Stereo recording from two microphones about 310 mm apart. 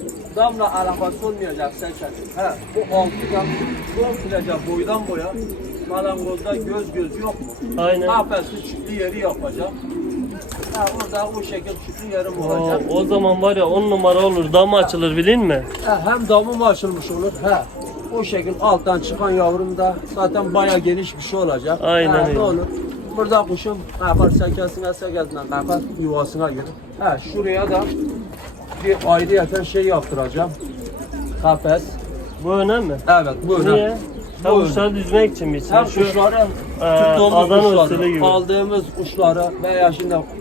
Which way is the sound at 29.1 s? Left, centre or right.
Centre.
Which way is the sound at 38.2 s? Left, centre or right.
Centre.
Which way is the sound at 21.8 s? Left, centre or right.
Centre.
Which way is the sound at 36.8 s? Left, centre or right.
Centre.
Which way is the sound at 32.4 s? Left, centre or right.
Centre.